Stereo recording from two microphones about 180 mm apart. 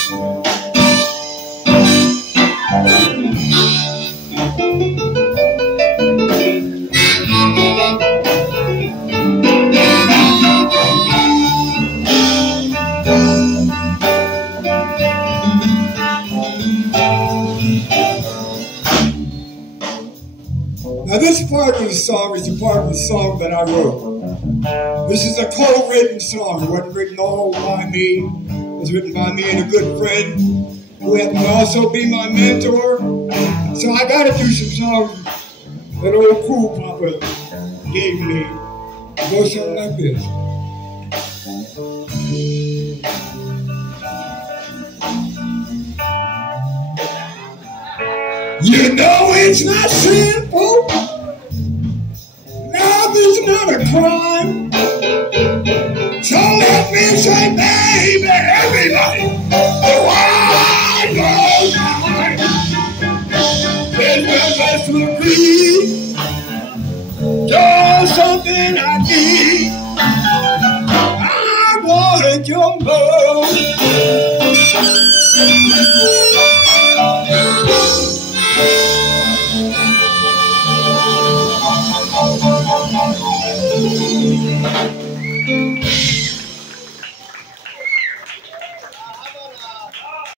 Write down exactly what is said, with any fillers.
Now this part of the song is a part of the song that I wrote. This is a co-written song. It wasn't written all by me. It was written by me and a good friend who happened to also be my mentor. So I got to do some songs that old Cool Papa gave me. It goes something like this. You know it's not simple. Love is not a crime. So let me say, baby, everybody, the world goes on. It will just agree. Just something I need. I wanted your love.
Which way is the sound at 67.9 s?
30° left (ahead or behind).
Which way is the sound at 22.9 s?
65° left (ahead or behind).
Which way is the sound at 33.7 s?
80° left.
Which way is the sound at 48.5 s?
85° left.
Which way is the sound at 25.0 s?
65° left (ahead or behind).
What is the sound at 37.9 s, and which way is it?
Music, 70° left (ahead or behind).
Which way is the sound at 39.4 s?
75° left (ahead or behind).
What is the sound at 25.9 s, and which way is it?
Music, 65° left (ahead or behind).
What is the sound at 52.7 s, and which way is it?
Music, 80° left.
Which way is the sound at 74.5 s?
40° left (ahead or behind).